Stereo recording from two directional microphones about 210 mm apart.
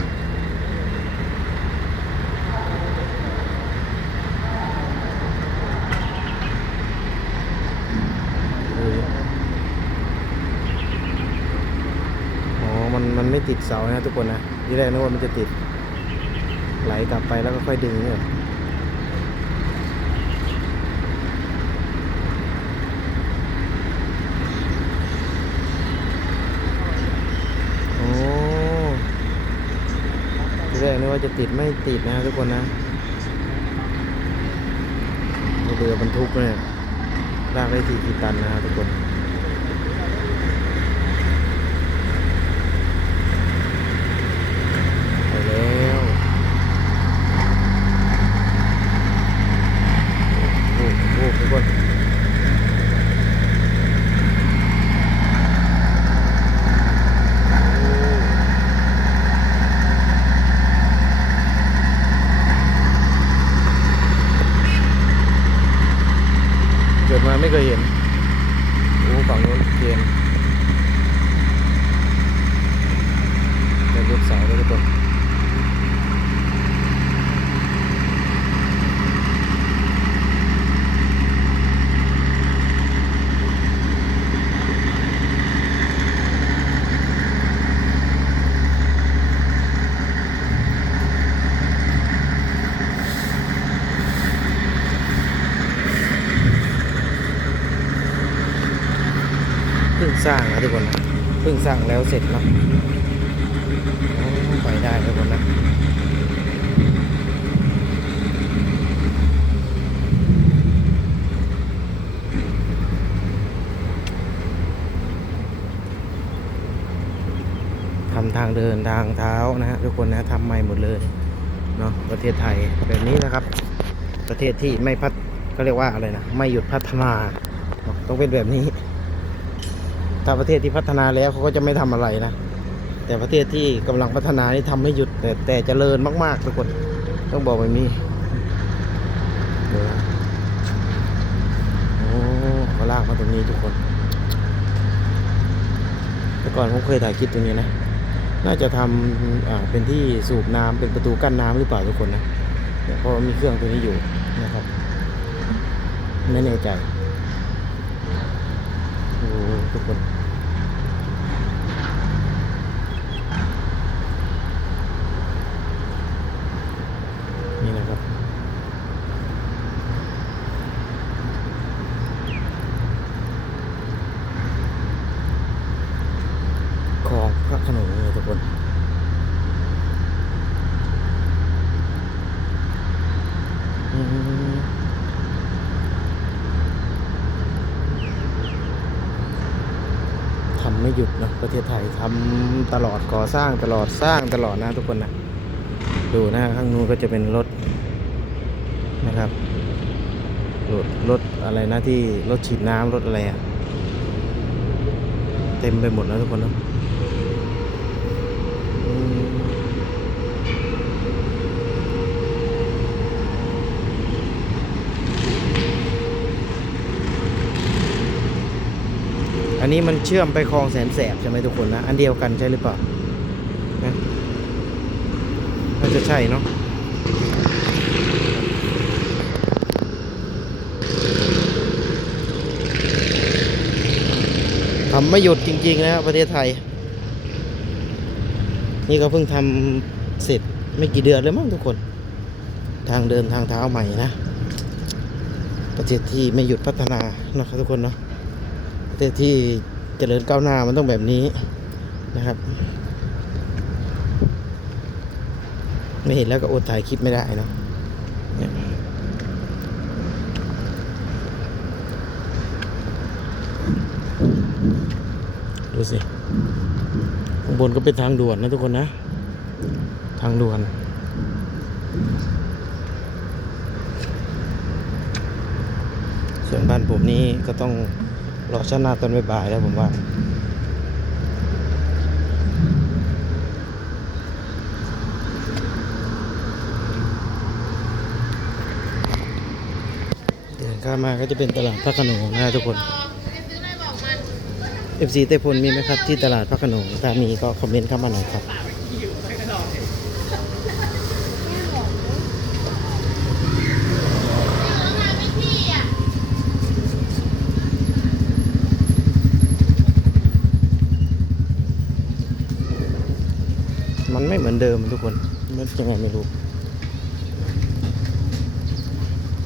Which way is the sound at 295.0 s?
45° left (ahead or behind).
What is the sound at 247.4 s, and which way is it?
Speech, 30° left (ahead or behind).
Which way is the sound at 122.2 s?
5° left (ahead or behind).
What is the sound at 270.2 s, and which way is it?
Speech, 20° left (ahead or behind).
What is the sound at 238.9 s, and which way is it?
Speech, 30° left (ahead or behind).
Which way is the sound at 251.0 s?
25° left (ahead or behind).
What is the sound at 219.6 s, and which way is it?
Speech, centre (ahead or behind).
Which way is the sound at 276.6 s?
Centre (ahead or behind).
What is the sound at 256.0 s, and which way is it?
Speech, 30° left (ahead or behind).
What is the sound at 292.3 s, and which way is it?
A child's voice, 15° left (ahead or behind).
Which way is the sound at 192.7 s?
15° left (ahead or behind).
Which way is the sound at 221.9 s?
15° right (ahead or behind).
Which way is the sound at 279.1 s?
Centre (ahead or behind).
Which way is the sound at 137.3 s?
15° left (ahead or behind).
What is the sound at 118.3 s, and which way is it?
Speech, 5° right (ahead or behind).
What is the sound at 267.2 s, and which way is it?
Speech, 30° left (ahead or behind).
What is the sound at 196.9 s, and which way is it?
Speech, 10° right (ahead or behind).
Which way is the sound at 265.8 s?
30° left (ahead or behind).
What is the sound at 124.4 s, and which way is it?
Speech, 10° left (ahead or behind).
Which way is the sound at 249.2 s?
25° left (ahead or behind).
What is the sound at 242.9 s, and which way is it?
Speech, 25° left (ahead or behind).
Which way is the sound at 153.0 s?
20° left (ahead or behind).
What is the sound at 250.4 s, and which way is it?
Speech, 15° left (ahead or behind).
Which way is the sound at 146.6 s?
15° left (ahead or behind).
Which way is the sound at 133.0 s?
30° left (ahead or behind).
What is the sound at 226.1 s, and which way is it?
Speech, centre (ahead or behind).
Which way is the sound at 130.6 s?
5° left (ahead or behind).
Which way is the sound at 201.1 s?
5° right (ahead or behind).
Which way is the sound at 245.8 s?
25° left (ahead or behind).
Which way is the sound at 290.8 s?
20° left (ahead or behind).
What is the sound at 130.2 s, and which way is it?
Speech, 20° left (ahead or behind).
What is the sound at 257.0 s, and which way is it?
Speech, 20° left (ahead or behind).